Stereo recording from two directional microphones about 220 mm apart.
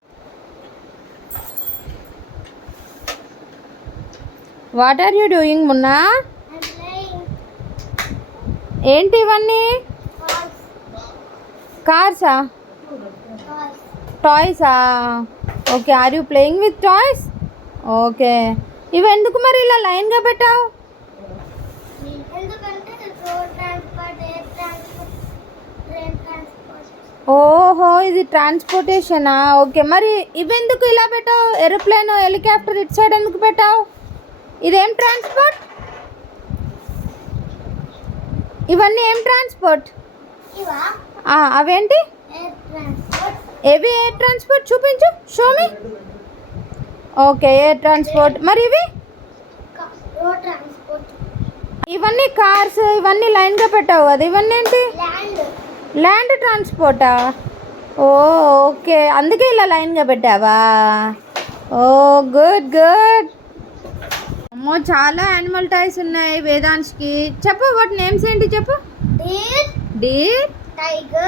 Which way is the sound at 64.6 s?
10° right (ahead or behind).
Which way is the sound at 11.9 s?
10° right (ahead or behind).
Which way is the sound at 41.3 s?
10° right (ahead or behind).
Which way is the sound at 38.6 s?
10° right (ahead or behind).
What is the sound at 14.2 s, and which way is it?
A woman's voice, 10° right (ahead or behind).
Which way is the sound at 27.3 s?
10° right (ahead or behind).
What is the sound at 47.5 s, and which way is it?
A child's voice, 10° right (ahead or behind).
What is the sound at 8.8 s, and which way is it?
A woman's voice, 10° right (ahead or behind).